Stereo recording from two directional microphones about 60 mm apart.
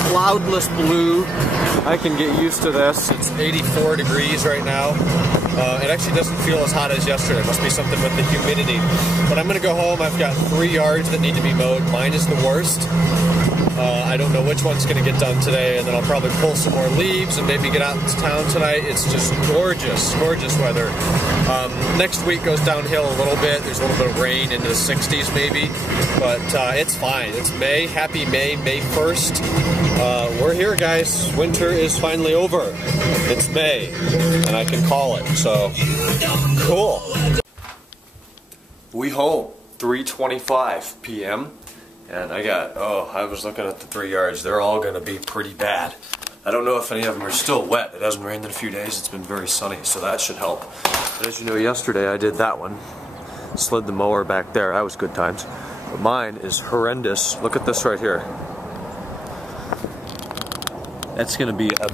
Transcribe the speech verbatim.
cloudless blue. I can get used to this. It's eighty-four degrees right now. Uh, it actually doesn't feel as hot as yesterday. It must be something with the humidity. But I'm going to go home. I've got three yards that need to be mowed. Mine is the worst. Uh, I don't know which one's going to get done today, and then I'll probably pull some more leaves and maybe get out into town tonight. It's just gorgeous, gorgeous weather. Um, next week goes downhill a little bit. There's a little bit of rain into the sixties maybe, but uh, it's fine. It's May. Happy May, May first. Uh, we're here, guys. Winter is finally over. It's May, and I can call it, so cool. We home, three twenty-five p m And I got, oh, I was looking at the three yards. They're all going to be pretty bad. I don't know if any of them are still wet. It hasn't rained in a few days. It's been very sunny, so that should help. But as you know, yesterday I did that one. Slid the mower back there. That was good times. But mine is horrendous. Look at this right here. That's going to be a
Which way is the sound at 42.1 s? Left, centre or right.
Centre.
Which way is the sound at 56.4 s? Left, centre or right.
Left.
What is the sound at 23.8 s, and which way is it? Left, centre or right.
Speech, right.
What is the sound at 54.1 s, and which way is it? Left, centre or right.
Speech, centre.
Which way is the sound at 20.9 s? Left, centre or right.
Right.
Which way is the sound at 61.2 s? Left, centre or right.
Centre.